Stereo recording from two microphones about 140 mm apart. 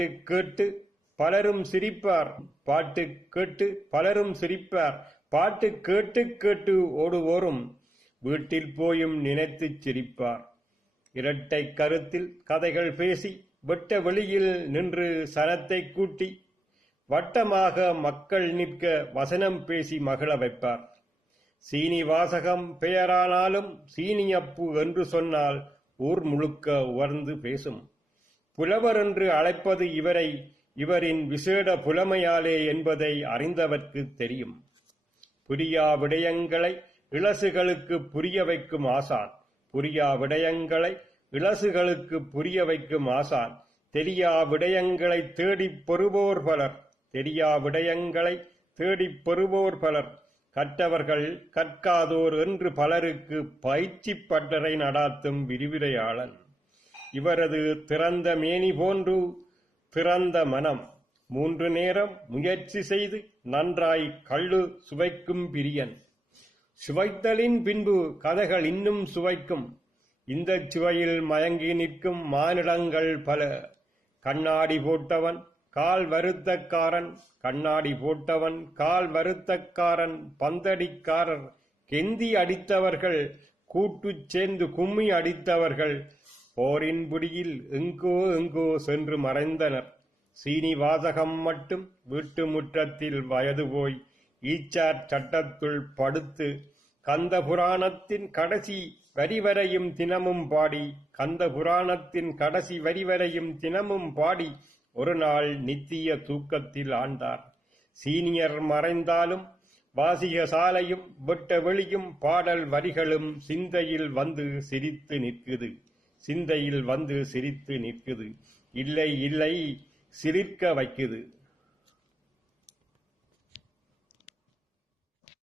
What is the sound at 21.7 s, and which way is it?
A man's voice, centre (ahead or behind).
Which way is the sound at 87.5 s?
10° left (ahead or behind).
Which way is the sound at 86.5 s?
5° right (ahead or behind).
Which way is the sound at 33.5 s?
5° left (ahead or behind).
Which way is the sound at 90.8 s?
10° left (ahead or behind).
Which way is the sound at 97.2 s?
10° left (ahead or behind).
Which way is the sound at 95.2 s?
5° left (ahead or behind).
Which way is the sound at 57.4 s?
5° left (ahead or behind).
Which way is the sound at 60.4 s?
Centre (ahead or behind).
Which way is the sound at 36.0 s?
5° left (ahead or behind).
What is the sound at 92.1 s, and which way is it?
A man's voice, 5° left (ahead or behind).